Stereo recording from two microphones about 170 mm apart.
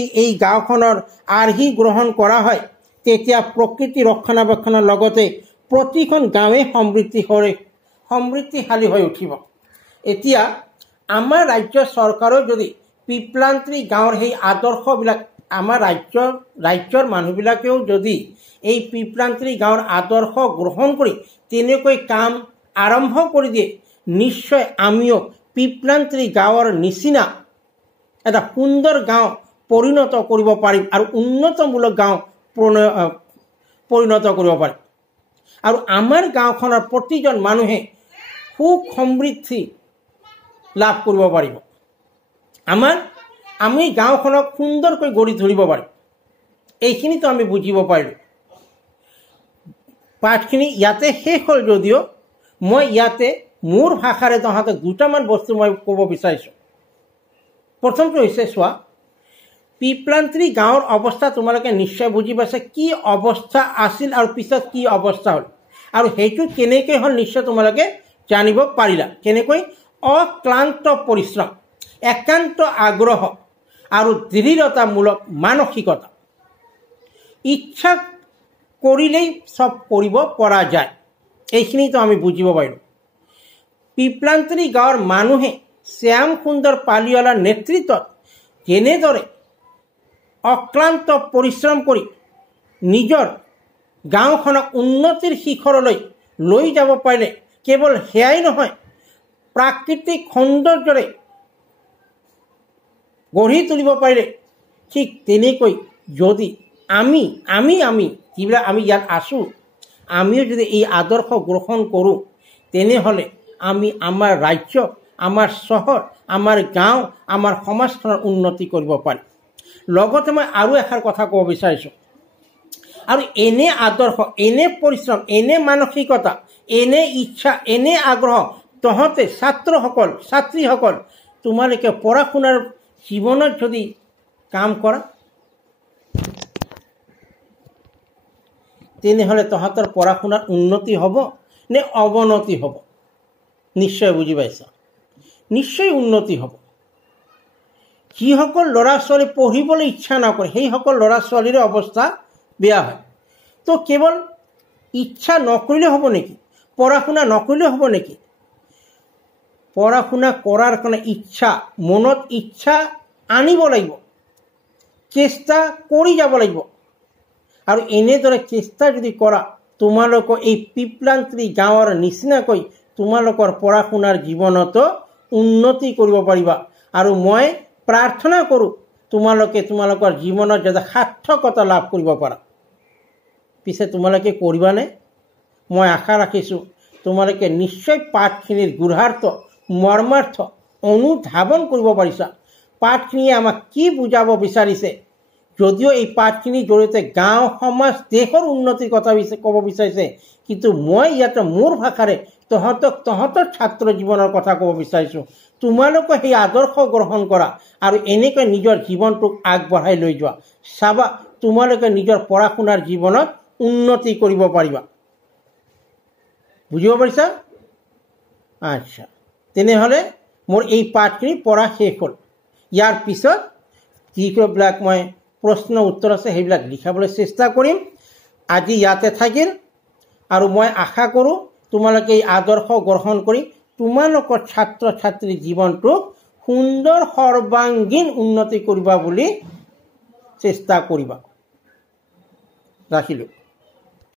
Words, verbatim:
এই গাঁওখনৰ আৰ্হি গ্ৰহণ কৰা হয় তেতিয়া প্ৰকৃতি ৰক্ষণাবেক্ষণৰ লগতে প্ৰতিখন গাঁৱে সমৃদ্ধি হৈ সমৃদ্ধিশালী হৈ উঠিব। এতিয়া আমাৰ ৰাজ্য চৰকাৰেও যদি পিপলান্ত্ৰী গাঁৱৰ সেই আদৰ্শবিলাক আমাৰ ৰাজ্যৰ ৰাজ্যৰ মানুহবিলাকেও যদি এই পিপলান্ত্ৰী গাঁৱৰ আদৰ্শ গ্ৰহণ কৰি তেনেকৈ কাম আৰম্ভ কৰি দিয়ে নিশ্চয় আমিও পিপলান্ত্ৰী গাঁৱৰ নিচিনা এটা সুন্দৰ গাঁও পৰিণত কৰিব পাৰিম আৰু উন্নতমূলক গাঁও পৰিণত কৰিব পাৰিম। আৰু আমাৰ গাঁওখনৰ প্ৰতিজন মানুহে সুখ সমৃদ্ধি লাভ কৰিব পাৰিব। আমাৰ আমি গাঁওখনক সুন্দৰকৈ গঢ়ি তুলিব পাৰিম। এইখিনিতো আমি বুজিব পাৰিলোঁ। পাঠখিনি ইয়াতে শেষ হ'ল যদিও মই ইয়াতে মোৰ ভাষাৰে তহঁতক দুটামান বস্তু মই ক'ব বিচাৰিছোঁ। প্ৰথমটো হৈছে চোৱা, পিপলান্ত্ৰী গাঁৱৰ অৱস্থা তোমালোকে নিশ্চয় বুজি পাইছা কি অৱস্থা আছিল আৰু পিছত কি অৱস্থা হ'ল আৰু সেইটো কেনেকৈ হ'ল নিশ্চয় তোমালোকে জানিব পাৰিলা। কেনেকৈ অক্লান্ত পৰিশ্ৰম, একান্ত আগ্ৰহ আৰু দৃঢ়তামূলক মানসিকতা, ইচ্ছা কৰিলেই চব কৰিব পৰা যায়। এইখিনিতো আমি বুজিব পাৰিলোঁ। পিপলান্ত্ৰী গাঁৱৰ মানুহে শ্যাম সুন্দৰ পালিৱালাৰ নেতৃত্বত যেনেদৰে অক্লান্ত পৰিশ্ৰম কৰি নিজৰ গাঁওখনক উন্নতিৰ শিখৰলৈ লৈ যাব পাৰিলে কেৱল সেয়াই নহয়, প্ৰাকৃতিক সৌন্দৰ্যৰে গঢ়ি তুলিব পাৰিলে ঠিক তেনেকৈ যদি আমি আমি আমি যিবিলাক আমি ইয়াত আছোঁ আমিও যদি এই আদৰ্শ গ্ৰহণ কৰোঁ তেনেহ'লে আমি আমাৰ ৰাজ্য, আমাৰ চহৰ, আমাৰ গাঁও, আমাৰ সমাজখনৰ উন্নতি কৰিব পাৰিম। লগতে মই আৰু এষাৰ কথা ক'ব বিচাৰিছোঁ। আৰু এনে আদৰ্শ, এনে পৰিশ্ৰম, এনে মানসিকতা, এনে ইচ্ছা, এনে আগ্ৰহ তহঁতে ছাত্ৰসকল ছাত্ৰীসকল তোমালোকে পঢ়া শুনাৰ জীৱনত যদি কাম কৰা তেনেহ'লে তহঁতৰ পঢ়া শুনাৰ উন্নতি হ'ব নে অৱনতি হ'ব? নিশ্চয় বুজি পাইছা, নিশ্চয় উন্নতি হ'ব। যিসকল ল'ৰা ছোৱালী পঢ়িবলৈ ইচ্ছা নকৰে সেইসকল ল'ৰা ছোৱালীৰে অৱস্থা বেয়া হয়। তো কেৱল ইচ্ছা নকৰিলে হ'ব নেকি? পঢ়া শুনা নকৰিলে হ'ব নেকি? পঢ়া শুনা কৰাৰ কাৰণে ইচ্ছা, মনত ইচ্ছা আনিব লাগিব, চেষ্টা কৰি যাব লাগিব। আৰু এনেদৰে চেষ্টা যদি কৰা তোমালোকৰ এই পিপলান্ত্ৰী গাঁৱৰ নিচিনাকৈ তোমালোকৰ পঢ়া শুনাৰ জীৱনতো উন্নতি কৰিব পাৰিবা। আৰু মই প্ৰাৰ্থনা কৰোঁ তোমালোকে তোমালোকৰ জীৱনত যাতে সাৰ্থকতা লাভ কৰিব পাৰা। পিছে তোমালোকে কৰিবানে? মই আশা ৰাখিছোঁ তোমালোকে নিশ্চয় পাঠখিনিৰ গুঢ়াৰ্থ মৰ্মাৰ্থ অনুধাৱন কৰিব পাৰিছা। পাঠখিনিয়ে আমাক কি বুজাব বিচাৰিছে? যদিও এই পাঠখিনিৰ জৰিয়তে গাঁও, সমাজ, দেশৰ উন্নতিৰ কথা ক'ব বিচাৰিছে, কিন্তু মই ইয়াতে মোৰ ভাষাৰে তহঁতক তহঁতৰ ছাত্ৰ জীৱনৰ কথা ক'ব বিচাৰিছোঁ। তোমালোকে সেই আদৰ্শ গ্ৰহণ কৰা আৰু এনেকৈ নিজৰ জীৱনটোক আগবঢ়াই লৈ যোৱা। চাবা তোমালোকে নিজৰ পঢ়া শুনাৰ জীৱনত উন্নতি কৰিব পাৰিবা। বুজিব পাৰিছা? আচ্ছা, তেনেহ'লে মোৰ এই পাঠখিনি পঢ়া শেষ হ'ল। ইয়াৰ পিছত যিবিলাক মই প্ৰশ্ন উত্তৰ আছে সেইবিলাক লিখাবলৈ চেষ্টা কৰিম। আজি ইয়াতে থাকিল আৰু মই আশা কৰোঁ তোমালোকে এই আদৰ্শ গ্ৰহণ কৰি তোমালোকৰ ছাত্ৰ ছাত্ৰীৰ জীৱনটোক সুন্দৰ সৰ্বাংগীন উন্নতি কৰিবা বুলি চেষ্টা কৰিবা। ৰাখিলোঁ।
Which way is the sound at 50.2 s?
10° left (ahead or behind).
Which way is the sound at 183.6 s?
5° left (ahead or behind).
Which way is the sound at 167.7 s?
5° left (ahead or behind).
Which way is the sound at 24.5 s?
Centre (ahead or behind).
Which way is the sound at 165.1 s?
5° left (ahead or behind).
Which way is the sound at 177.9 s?
10° left (ahead or behind).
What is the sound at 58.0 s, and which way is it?
Speech, 5° left (ahead or behind).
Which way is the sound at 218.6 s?
10° left (ahead or behind).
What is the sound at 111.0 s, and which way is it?
Speech, 5° right (ahead or behind).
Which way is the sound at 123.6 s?
5° left (ahead or behind).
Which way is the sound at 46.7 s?
10° left (ahead or behind).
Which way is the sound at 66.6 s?
Centre (ahead or behind).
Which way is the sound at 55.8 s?
5° left (ahead or behind).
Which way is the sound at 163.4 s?
5° left (ahead or behind).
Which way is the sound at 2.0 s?
15° right (ahead or behind).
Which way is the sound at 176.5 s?
5° left (ahead or behind).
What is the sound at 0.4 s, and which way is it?
Speech, 20° right (ahead or behind).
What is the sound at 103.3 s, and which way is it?
Speech, 5° right (ahead or behind).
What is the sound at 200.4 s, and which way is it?
A woman's voice, 5° left (ahead or behind).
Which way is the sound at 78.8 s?
5° left (ahead or behind).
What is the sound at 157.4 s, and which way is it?
Speech, 5° left (ahead or behind).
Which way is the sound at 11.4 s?
90° left.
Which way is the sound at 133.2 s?
5° left (ahead or behind).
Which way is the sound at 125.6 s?
5° left (ahead or behind).